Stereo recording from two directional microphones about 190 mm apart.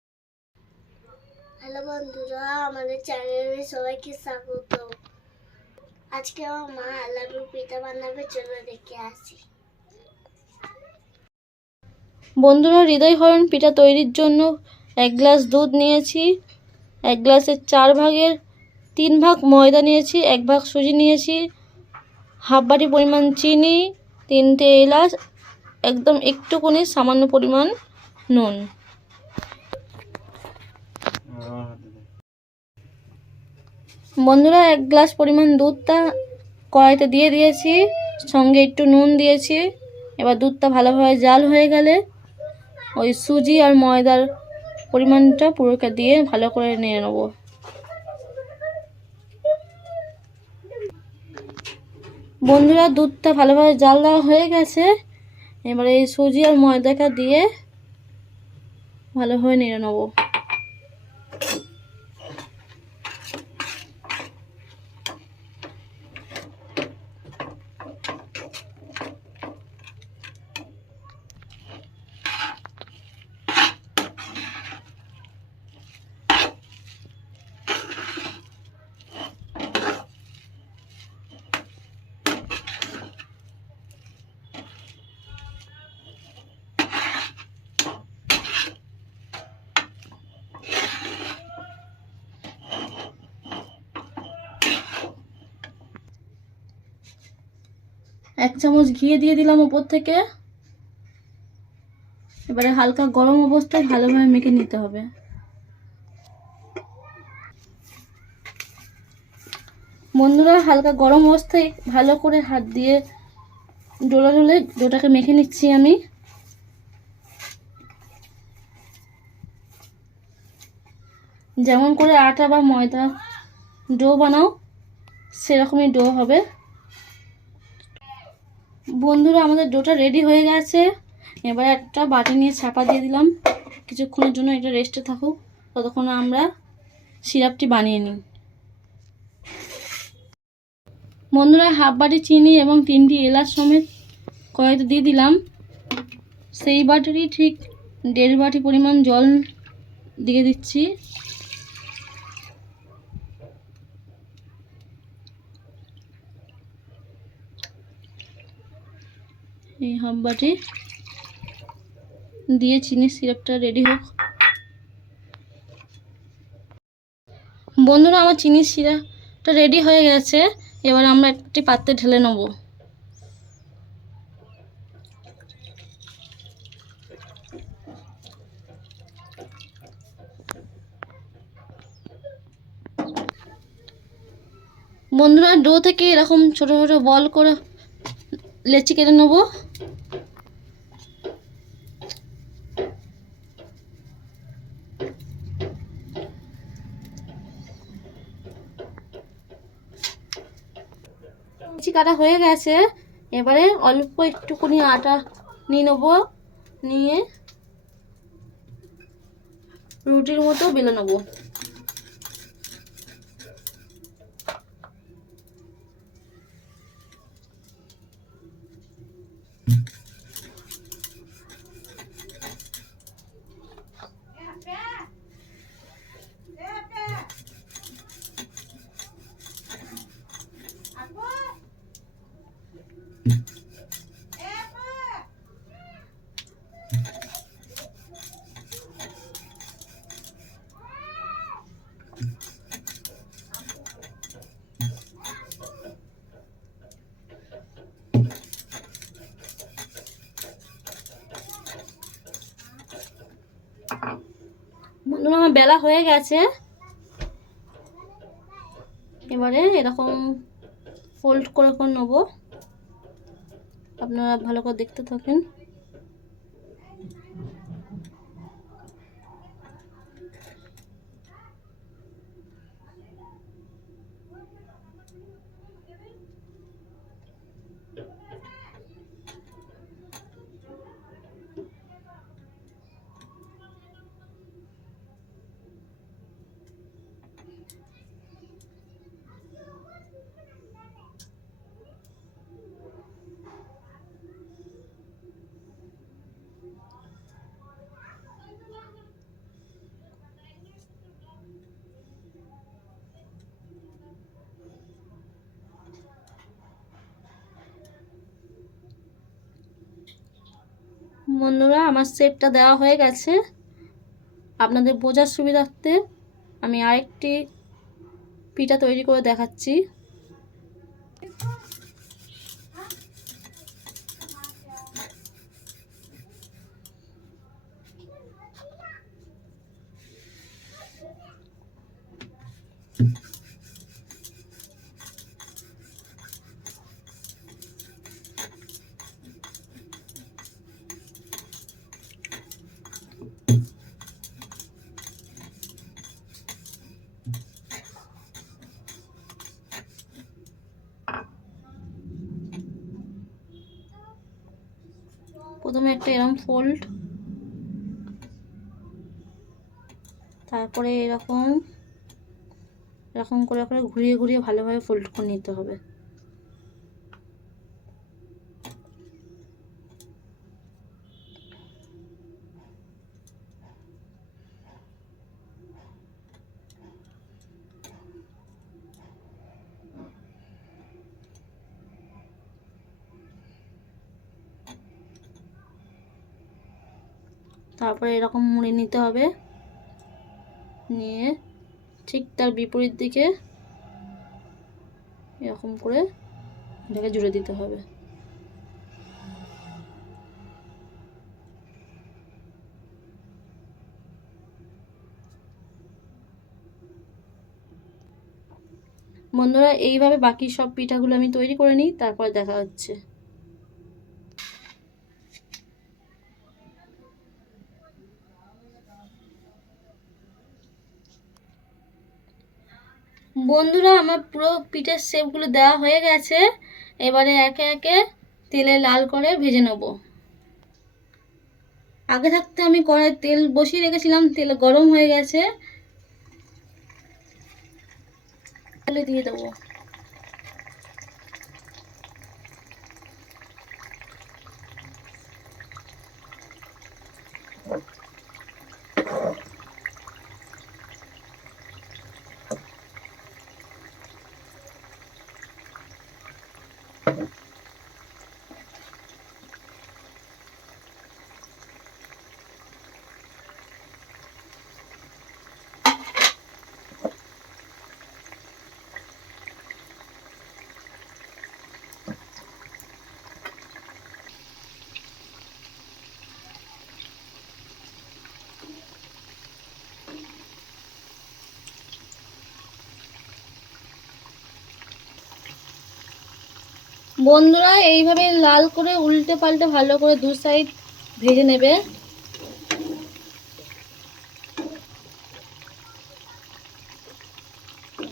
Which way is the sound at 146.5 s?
55° right (ahead or behind).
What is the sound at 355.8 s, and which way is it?
Speech, 50° left (ahead or behind).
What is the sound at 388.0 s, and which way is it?
Speech, 55° left (ahead or behind).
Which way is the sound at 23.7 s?
5° left (ahead or behind).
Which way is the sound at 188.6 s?
60° right (ahead or behind).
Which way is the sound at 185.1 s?
55° right (ahead or behind).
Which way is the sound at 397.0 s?
55° left (ahead or behind).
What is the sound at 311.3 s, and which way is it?
A woman's voice, 55° left (ahead or behind).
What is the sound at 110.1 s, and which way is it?
A woman's voice, 45° right (ahead or behind).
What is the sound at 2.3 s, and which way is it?
Child singing, 5° left (ahead or behind).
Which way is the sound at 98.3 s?
30° right (ahead or behind).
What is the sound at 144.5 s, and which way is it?
Dishes, 45° right (ahead or behind).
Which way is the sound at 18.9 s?
5° left (ahead or behind).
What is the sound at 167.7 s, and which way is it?
Speech, 55° right (ahead or behind).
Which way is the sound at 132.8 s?
40° right (ahead or behind).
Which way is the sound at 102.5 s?
40° right (ahead or behind).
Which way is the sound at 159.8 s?
40° right (ahead or behind).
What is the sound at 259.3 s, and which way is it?
A woman's voice, 55° left (ahead or behind).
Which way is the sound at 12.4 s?
5° left (ahead or behind).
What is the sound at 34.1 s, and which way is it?
Speech, 5° right (ahead or behind).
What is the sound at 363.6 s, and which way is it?
Speech, 55° left (ahead or behind).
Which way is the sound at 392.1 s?
55° left (ahead or behind).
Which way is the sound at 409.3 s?
50° left (ahead or behind).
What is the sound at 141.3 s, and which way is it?
A woman's voice, 40° right (ahead or behind).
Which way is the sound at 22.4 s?
5° left (ahead or behind).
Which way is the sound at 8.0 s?
5° left (ahead or behind).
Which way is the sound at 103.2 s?
50° right (ahead or behind).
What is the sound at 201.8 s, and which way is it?
A woman's voice, 50° left (ahead or behind).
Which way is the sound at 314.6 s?
50° left (ahead or behind).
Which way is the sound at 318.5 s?
50° left (ahead or behind).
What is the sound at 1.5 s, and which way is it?
Speech, 5° left (ahead or behind).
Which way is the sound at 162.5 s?
50° right (ahead or behind).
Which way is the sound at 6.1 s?
5° left (ahead or behind).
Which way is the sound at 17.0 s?
5° left (ahead or behind).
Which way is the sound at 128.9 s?
40° right (ahead or behind).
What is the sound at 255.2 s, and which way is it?
Speech, 55° left (ahead or behind).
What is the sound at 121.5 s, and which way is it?
A woman's voice, 40° right (ahead or behind).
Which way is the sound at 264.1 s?
50° left (ahead or behind).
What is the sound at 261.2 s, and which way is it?
Speech, 60° left (ahead or behind).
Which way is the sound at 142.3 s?
40° right (ahead or behind).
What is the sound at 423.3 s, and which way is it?
A woman's voice, 50° left (ahead or behind).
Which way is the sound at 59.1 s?
Centre (ahead or behind).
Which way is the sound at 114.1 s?
50° right (ahead or behind).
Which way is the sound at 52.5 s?
Centre (ahead or behind).